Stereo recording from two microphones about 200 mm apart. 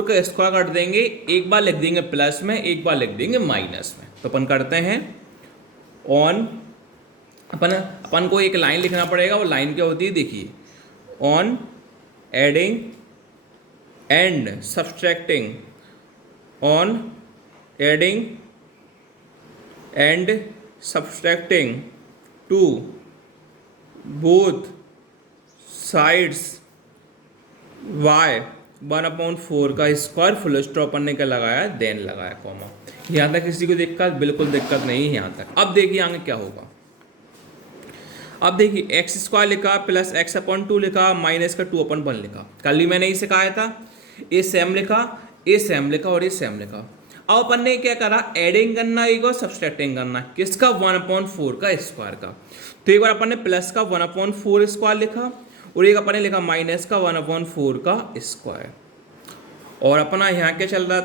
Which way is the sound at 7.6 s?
50° right (ahead or behind).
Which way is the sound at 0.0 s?
50° right (ahead or behind).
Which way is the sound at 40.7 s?
50° right (ahead or behind).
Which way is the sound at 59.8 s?
50° right (ahead or behind).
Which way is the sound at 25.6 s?
50° right (ahead or behind).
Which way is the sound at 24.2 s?
50° right (ahead or behind).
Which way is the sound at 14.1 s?
50° right (ahead or behind).